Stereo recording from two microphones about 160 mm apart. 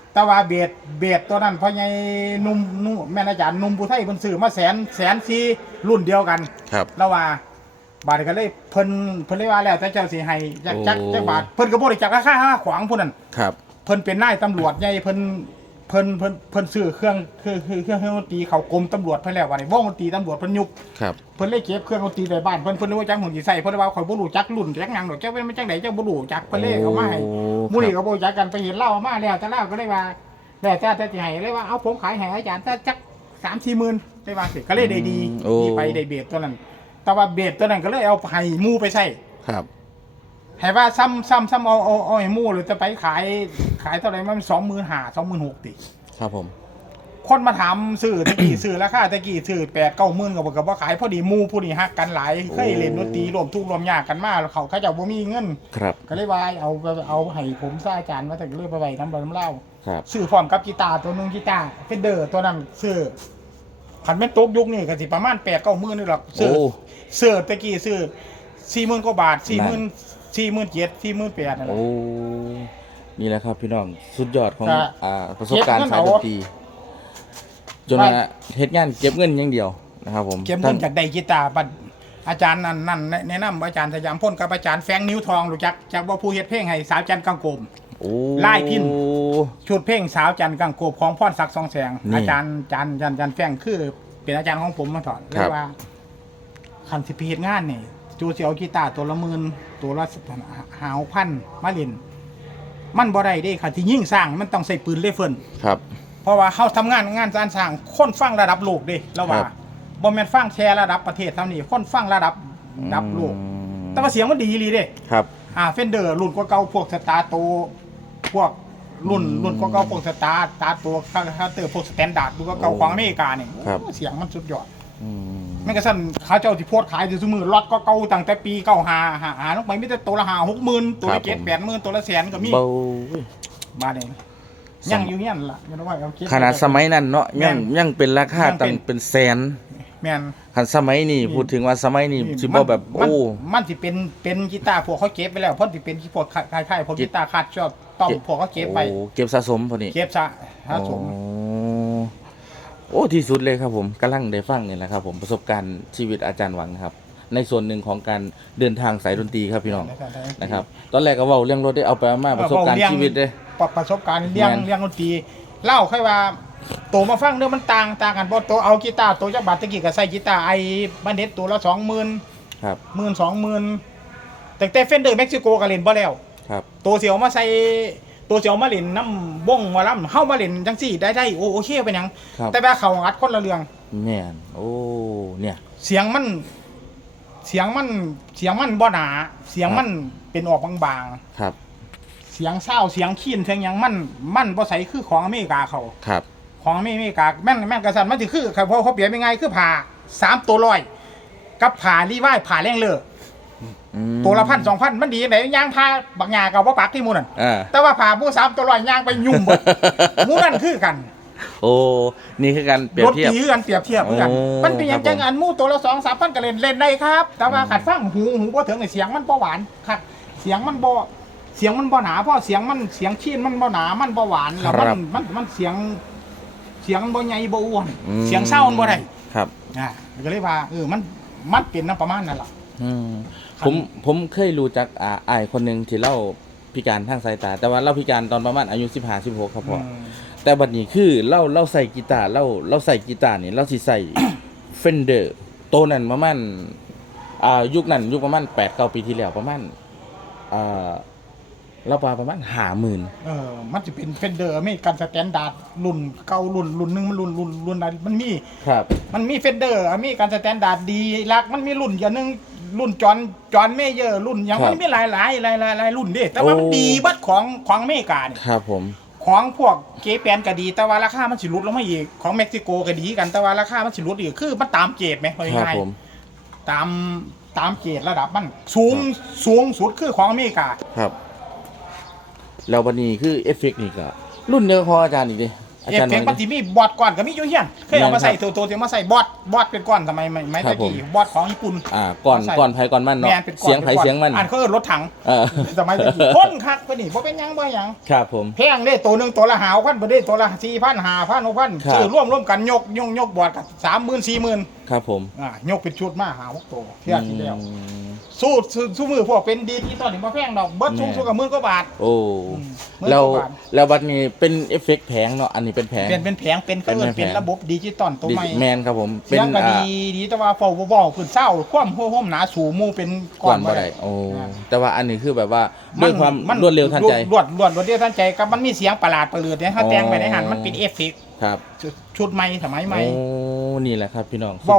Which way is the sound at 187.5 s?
Centre (ahead or behind).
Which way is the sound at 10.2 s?
15° left (ahead or behind).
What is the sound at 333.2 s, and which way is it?
Speech, 25° left (ahead or behind).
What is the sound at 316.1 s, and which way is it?
Speech, centre (ahead or behind).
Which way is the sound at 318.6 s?
25° left (ahead or behind).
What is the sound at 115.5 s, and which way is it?
Speech, 5° right (ahead or behind).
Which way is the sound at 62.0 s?
15° right (ahead or behind).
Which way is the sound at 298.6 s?
15° right (ahead or behind).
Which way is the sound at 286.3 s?
5° right (ahead or behind).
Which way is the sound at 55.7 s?
20° left (ahead or behind).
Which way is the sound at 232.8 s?
25° left (ahead or behind).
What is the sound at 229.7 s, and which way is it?
Speech, centre (ahead or behind).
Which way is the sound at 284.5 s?
30° left (ahead or behind).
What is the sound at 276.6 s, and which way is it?
Speech, 10° right (ahead or behind).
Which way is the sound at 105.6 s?
5° left (ahead or behind).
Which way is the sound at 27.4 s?
5° left (ahead or behind).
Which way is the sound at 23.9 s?
5° right (ahead or behind).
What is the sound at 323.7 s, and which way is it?
A man's voice, 25° left (ahead or behind).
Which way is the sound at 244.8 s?
50° left (ahead or behind).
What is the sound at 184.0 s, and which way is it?
Speech, 25° left (ahead or behind).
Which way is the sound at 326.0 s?
45° left (ahead or behind).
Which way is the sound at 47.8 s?
10° right (ahead or behind).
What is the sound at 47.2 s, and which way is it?
Speech, 10° right (ahead or behind).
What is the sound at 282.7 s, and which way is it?
Speech, 20° left (ahead or behind).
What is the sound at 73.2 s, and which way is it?
Speech, 35° left (ahead or behind).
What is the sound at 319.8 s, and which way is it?
Speech, 5° left (ahead or behind).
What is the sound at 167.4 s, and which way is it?
Speech, 5° right (ahead or behind).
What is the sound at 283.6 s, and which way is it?
Speech, 45° left (ahead or behind).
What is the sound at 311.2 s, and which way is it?
Speech, centre (ahead or behind).